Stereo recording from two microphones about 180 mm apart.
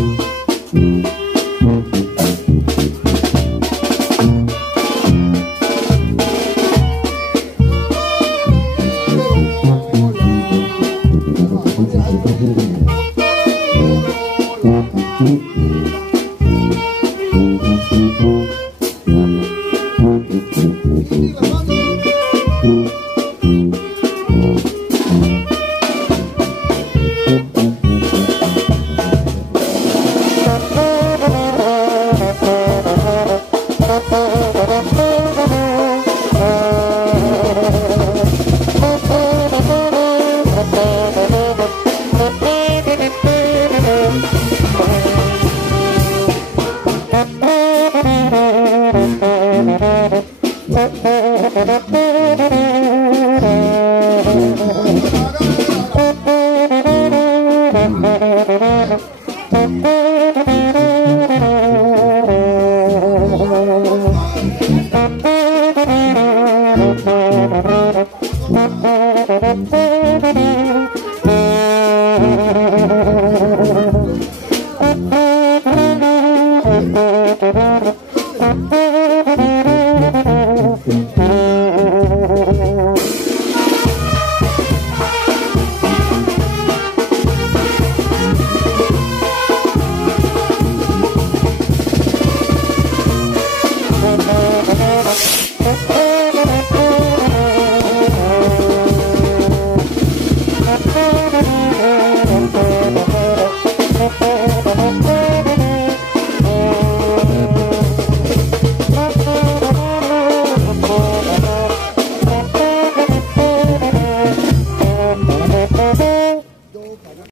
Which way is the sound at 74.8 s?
75° right (ahead or behind).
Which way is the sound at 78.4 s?
80° right.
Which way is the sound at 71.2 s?
90° right.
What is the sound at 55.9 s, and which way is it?
Saxophone, 70° right (ahead or behind).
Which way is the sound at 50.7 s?
70° right (ahead or behind).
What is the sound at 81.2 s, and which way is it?
Music, 75° right (ahead or behind).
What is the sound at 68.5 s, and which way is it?
Music, 70° right (ahead or behind).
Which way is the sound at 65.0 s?
80° right.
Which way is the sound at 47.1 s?
85° right.